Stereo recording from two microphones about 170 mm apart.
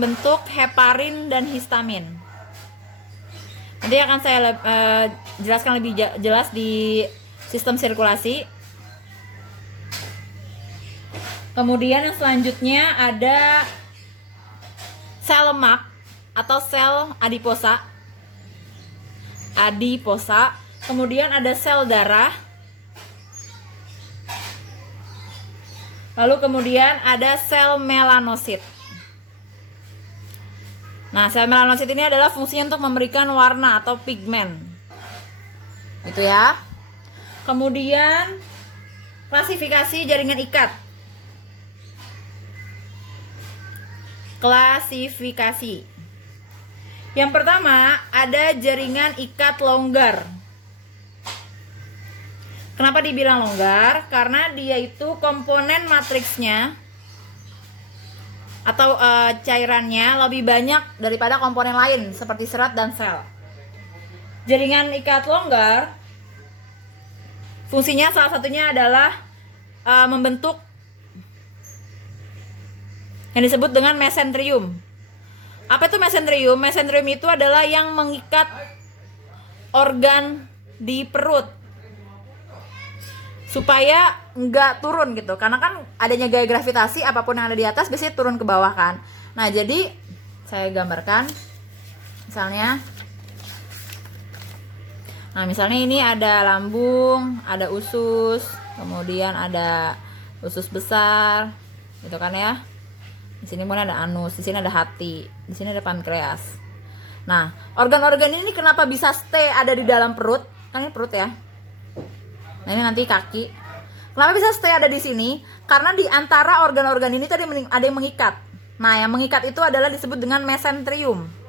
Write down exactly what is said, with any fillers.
bentuk heparin dan histamin. Nanti akan saya uh, jelaskan lebih jelas di sistem sirkulasi. Kemudian yang selanjutnya ada sel lemak atau sel adiposa. Adiposa. Kemudian ada sel darah. Lalu kemudian ada sel melanosit. Nah, sel melanosit ini adalah fungsinya untuk memberikan warna atau pigmen. Gitu ya. Kemudian klasifikasi jaringan ikat. Klasifikasi. Yang pertama, ada jaringan ikat longgar. Kenapa dibilang longgar? Karena dia itu komponen matriksnya atau e, cairannya lebih banyak daripada komponen lain seperti serat dan sel. Jaringan ikat longgar fungsinya salah satunya adalah e, membentuk yang disebut dengan mesenterium. Apa itu mesenterium? Mesenterium itu adalah yang mengikat organ di perut supaya nggak turun gitu, karena kan adanya gaya gravitasi, apapun yang ada di atas biasanya turun ke bawah kan. Nah, jadi saya gambarkan misalnya, nah misalnya ini ada lambung, ada usus, kemudian ada usus besar gitu kan ya. Di sini pun ada anus, di sini ada hati, di sini ada pankreas. Nah, organ-organ ini kenapa bisa stay ada di dalam perut? Kan ini perut ya. Nah, ini nanti kaki. Kenapa bisa stay ada di sini? Karena di antara organ-organ ini tadi ada yang mengikat. Nah, yang mengikat itu adalah disebut dengan mesenterium.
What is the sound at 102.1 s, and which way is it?
A woman's voice, 30° left (ahead or behind).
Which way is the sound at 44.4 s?
45° left (ahead or behind).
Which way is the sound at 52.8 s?
50° left (ahead or behind).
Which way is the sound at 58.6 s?
45° left (ahead or behind).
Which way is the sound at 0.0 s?
40° left (ahead or behind).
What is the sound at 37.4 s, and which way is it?
A woman's voice, 35° left (ahead or behind).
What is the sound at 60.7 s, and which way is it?
A woman's voice, 25° left (ahead or behind).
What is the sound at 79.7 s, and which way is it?
A woman's voice, 40° left (ahead or behind).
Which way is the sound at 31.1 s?
35° left (ahead or behind).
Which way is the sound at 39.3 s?
35° left (ahead or behind).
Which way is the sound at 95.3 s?
30° left (ahead or behind).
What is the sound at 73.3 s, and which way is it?
A woman's voice, 40° left (ahead or behind).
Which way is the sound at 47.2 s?
45° left (ahead or behind).